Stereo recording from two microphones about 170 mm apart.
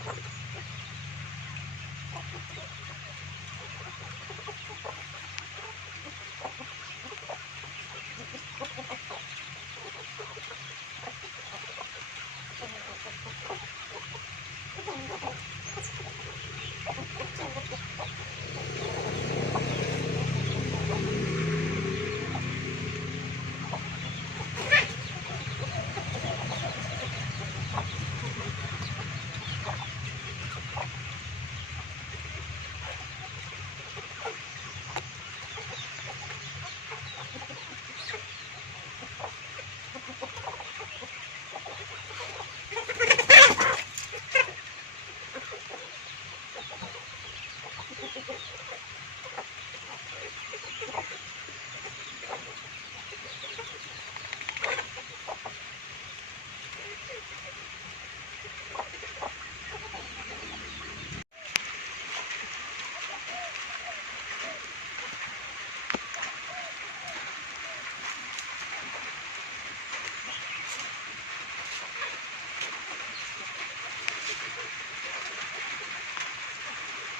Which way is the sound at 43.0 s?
15° right (ahead or behind).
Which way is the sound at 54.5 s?
75° right (ahead or behind).